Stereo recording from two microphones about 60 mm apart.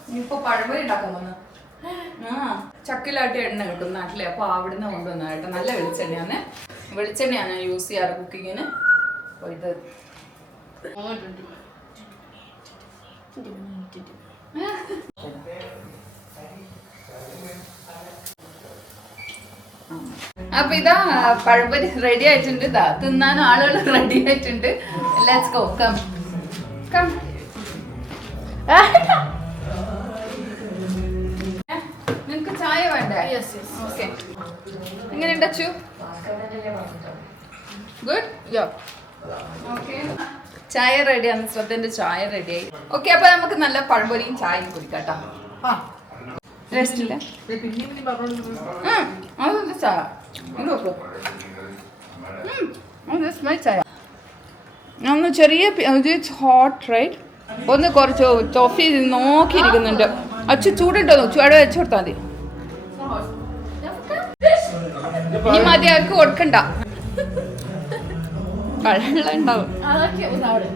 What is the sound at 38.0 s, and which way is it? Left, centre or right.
Speech, centre.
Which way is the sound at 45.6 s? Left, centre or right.
Left.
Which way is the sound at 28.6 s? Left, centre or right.
Centre.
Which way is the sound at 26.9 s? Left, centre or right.
Centre.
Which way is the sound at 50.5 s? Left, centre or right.
Right.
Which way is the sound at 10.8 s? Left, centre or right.
Left.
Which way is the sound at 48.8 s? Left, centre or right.
Centre.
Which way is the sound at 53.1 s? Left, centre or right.
Right.